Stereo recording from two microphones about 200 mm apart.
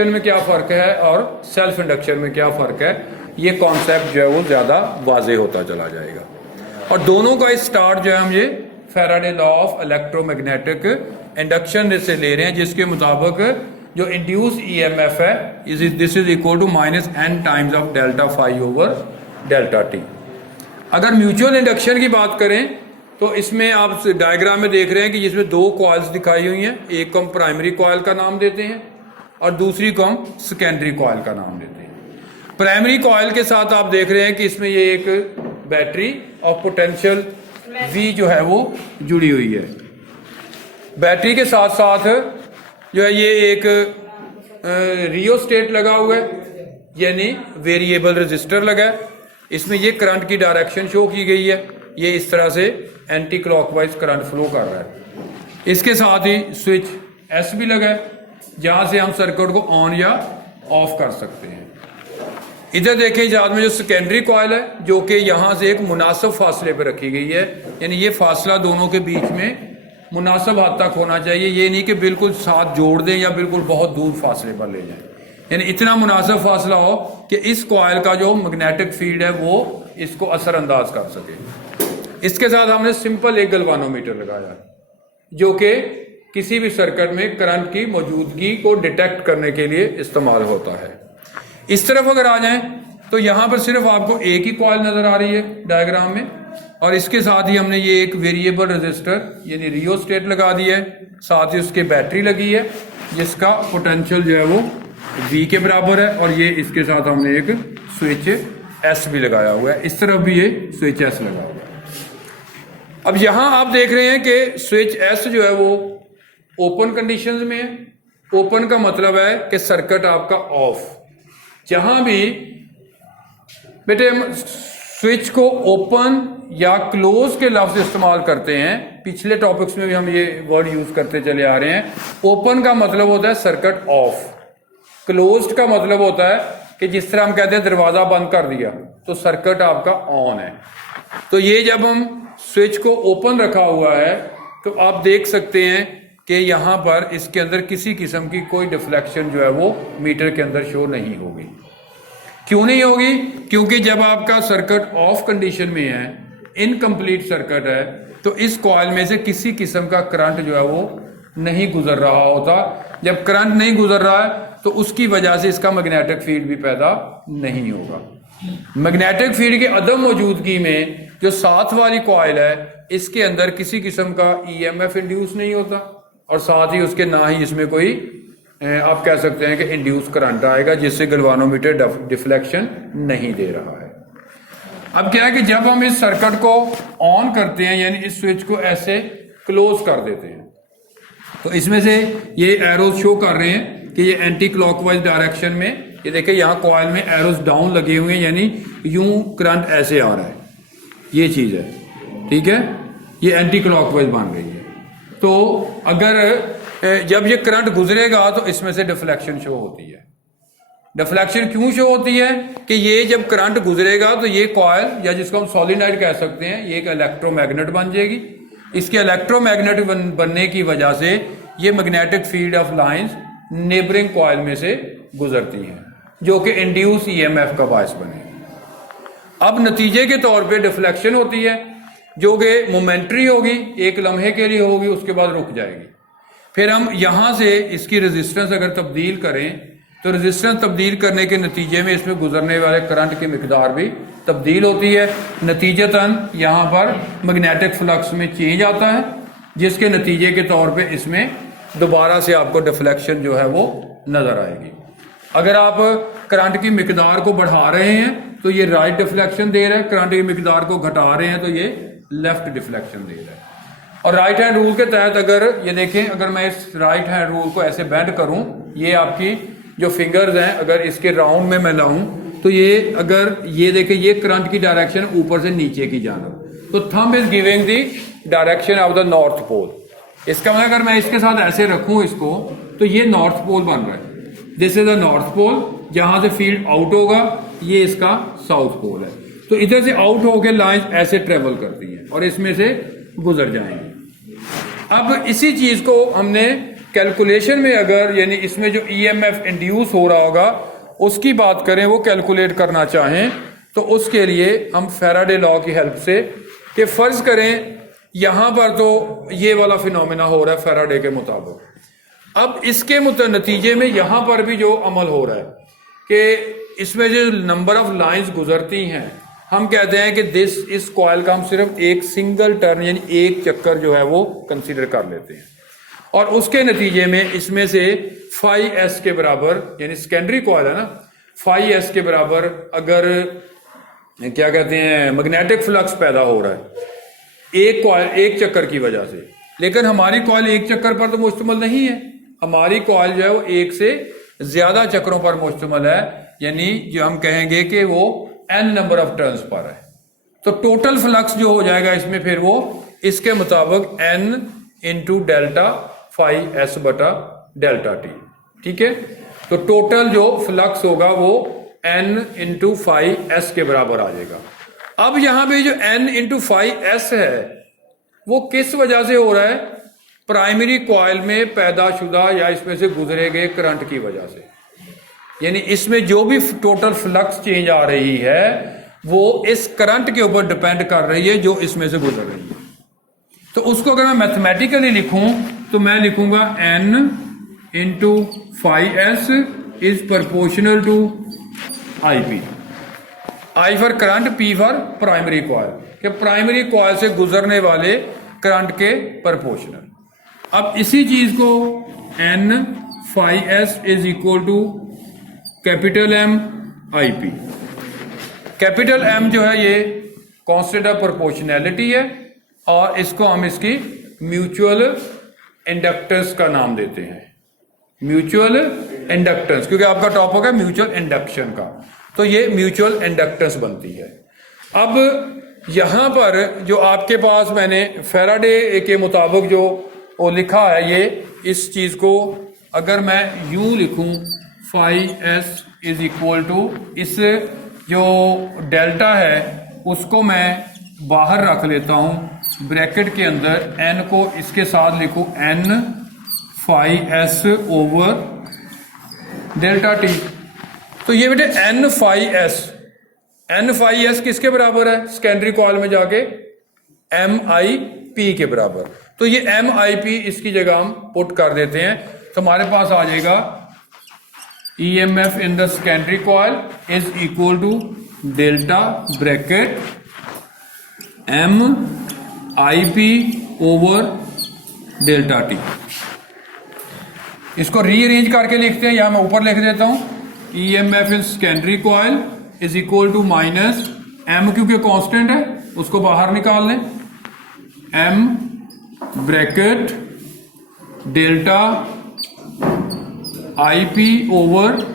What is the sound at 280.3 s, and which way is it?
A man's voice, 60° right (ahead or behind).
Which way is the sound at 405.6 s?
55° right (ahead or behind).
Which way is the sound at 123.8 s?
55° right (ahead or behind).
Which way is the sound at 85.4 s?
50° right (ahead or behind).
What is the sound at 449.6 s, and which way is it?
A man's voice, 55° right (ahead or behind).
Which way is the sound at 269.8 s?
50° right (ahead or behind).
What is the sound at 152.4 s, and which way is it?
Speech, 55° right (ahead or behind).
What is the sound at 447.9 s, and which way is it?
A man's voice, 60° right (ahead or behind).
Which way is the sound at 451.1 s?
60° right (ahead or behind).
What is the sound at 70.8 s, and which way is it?
A man's voice, 55° right (ahead or behind).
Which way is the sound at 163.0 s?
60° right (ahead or behind).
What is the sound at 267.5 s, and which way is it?
A man's voice, 50° right (ahead or behind).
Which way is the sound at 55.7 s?
60° right (ahead or behind).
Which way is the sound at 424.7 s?
50° right (ahead or behind).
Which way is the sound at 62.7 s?
60° right (ahead or behind).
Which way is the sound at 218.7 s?
60° right (ahead or behind).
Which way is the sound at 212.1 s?
60° right (ahead or behind).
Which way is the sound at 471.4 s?
60° right (ahead or behind).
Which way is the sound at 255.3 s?
55° right (ahead or behind).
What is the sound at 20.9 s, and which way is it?
A man's voice, 60° right (ahead or behind).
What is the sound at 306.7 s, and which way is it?
A man's voice, 60° right (ahead or behind).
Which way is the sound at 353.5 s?
60° right (ahead or behind).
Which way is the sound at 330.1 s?
50° right (ahead or behind).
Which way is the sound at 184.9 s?
60° right (ahead or behind).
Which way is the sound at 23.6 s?
60° right (ahead or behind).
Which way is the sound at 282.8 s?
55° right (ahead or behind).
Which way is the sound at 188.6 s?
50° right (ahead or behind).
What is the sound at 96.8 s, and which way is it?
Speech, 65° right (ahead or behind).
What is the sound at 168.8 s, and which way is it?
A man's voice, 60° right (ahead or behind).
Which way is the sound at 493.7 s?
60° right (ahead or behind).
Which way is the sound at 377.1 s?
50° right (ahead or behind).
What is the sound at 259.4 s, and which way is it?
A man's voice, 50° right (ahead or behind).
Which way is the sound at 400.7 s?
60° right (ahead or behind).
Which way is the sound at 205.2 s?
50° right (ahead or behind).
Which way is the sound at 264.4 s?
50° right (ahead or behind).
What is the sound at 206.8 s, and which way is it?
A man's voice, 65° right (ahead or behind).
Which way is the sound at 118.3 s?
55° right (ahead or behind).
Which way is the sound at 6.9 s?
65° right (ahead or behind).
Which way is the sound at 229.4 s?
60° right (ahead or behind).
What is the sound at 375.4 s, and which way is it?
A man's voice, 55° right (ahead or behind).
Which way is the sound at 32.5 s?
65° right (ahead or behind).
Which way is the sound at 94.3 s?
55° right (ahead or behind).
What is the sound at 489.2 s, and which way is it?
A man's voice, 55° right (ahead or behind).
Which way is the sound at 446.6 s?
60° right (ahead or behind).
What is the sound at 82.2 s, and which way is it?
A man's voice, 60° right (ahead or behind).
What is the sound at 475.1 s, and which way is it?
A man's voice, 60° right (ahead or behind).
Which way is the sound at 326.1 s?
55° right (ahead or behind).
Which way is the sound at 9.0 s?
50° right (ahead or behind).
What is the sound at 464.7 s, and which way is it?
A man's voice, 55° right (ahead or behind).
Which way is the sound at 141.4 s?
60° right (ahead or behind).